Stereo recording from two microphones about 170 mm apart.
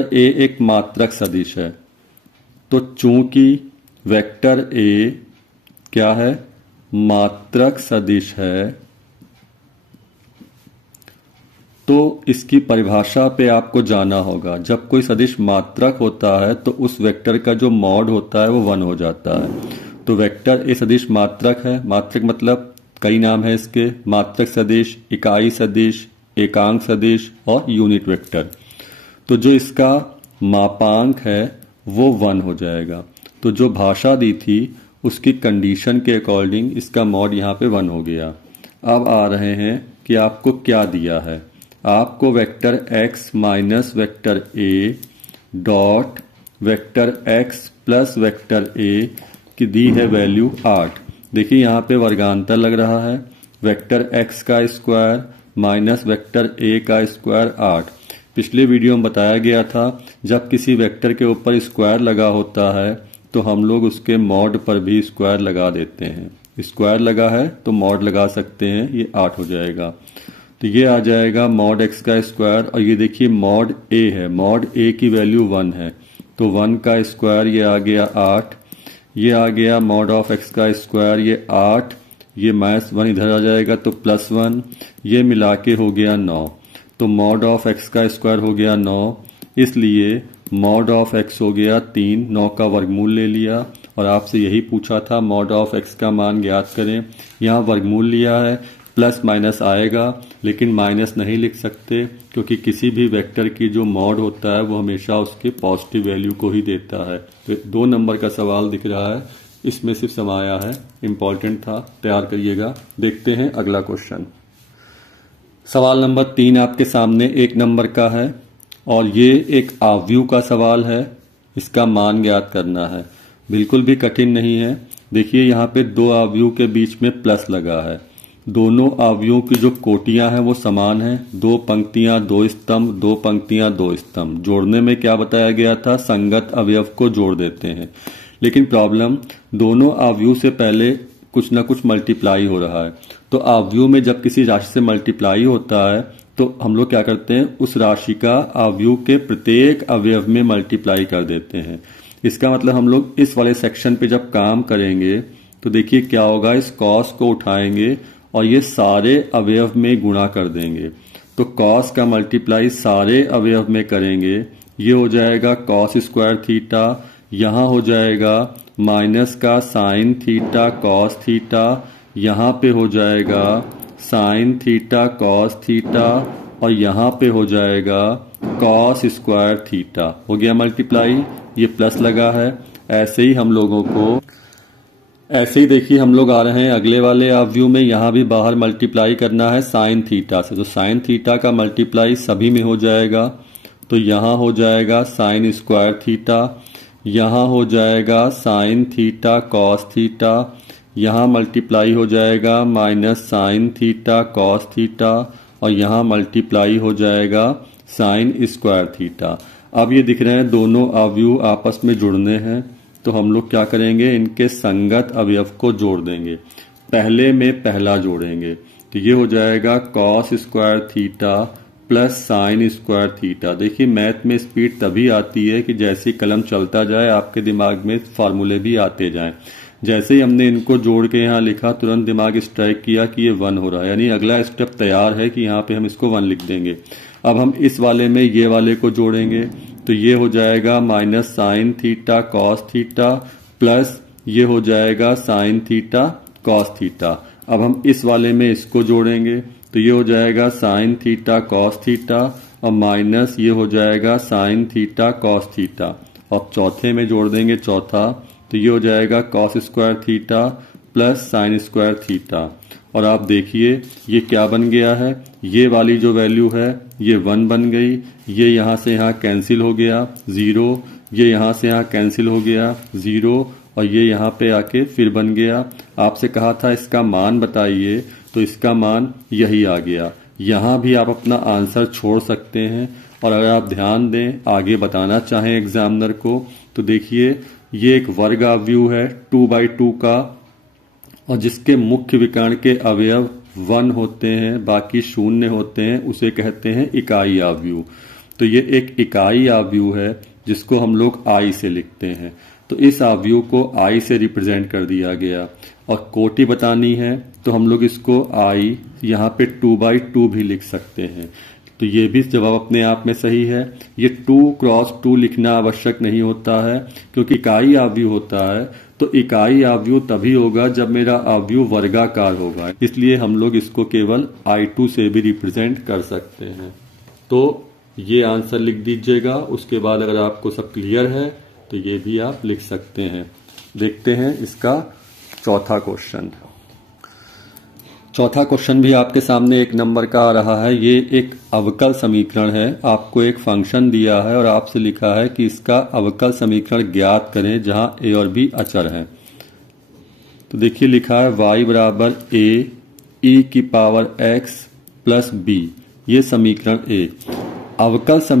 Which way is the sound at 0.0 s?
45° left (ahead or behind).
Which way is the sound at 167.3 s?
50° left (ahead or behind).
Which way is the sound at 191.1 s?
45° left (ahead or behind).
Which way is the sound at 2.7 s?
55° left (ahead or behind).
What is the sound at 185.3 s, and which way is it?
A man's voice, 30° left (ahead or behind).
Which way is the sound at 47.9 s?
55° left (ahead or behind).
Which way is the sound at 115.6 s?
30° left (ahead or behind).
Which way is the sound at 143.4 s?
35° left (ahead or behind).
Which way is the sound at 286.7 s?
55° left (ahead or behind).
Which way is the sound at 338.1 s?
40° left (ahead or behind).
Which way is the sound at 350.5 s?
50° left (ahead or behind).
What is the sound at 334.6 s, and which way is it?
Speech, 25° left (ahead or behind).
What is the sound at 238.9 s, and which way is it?
Speech, 50° left (ahead or behind).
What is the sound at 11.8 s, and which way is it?
Speech, 50° left (ahead or behind).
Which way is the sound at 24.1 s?
45° left (ahead or behind).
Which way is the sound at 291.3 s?
55° left (ahead or behind).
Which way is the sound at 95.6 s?
40° left (ahead or behind).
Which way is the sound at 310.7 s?
50° left (ahead or behind).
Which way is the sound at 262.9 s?
50° left (ahead or behind).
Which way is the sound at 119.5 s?
45° left (ahead or behind).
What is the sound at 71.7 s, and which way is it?
Speech, 50° left (ahead or behind).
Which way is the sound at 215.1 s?
45° left (ahead or behind).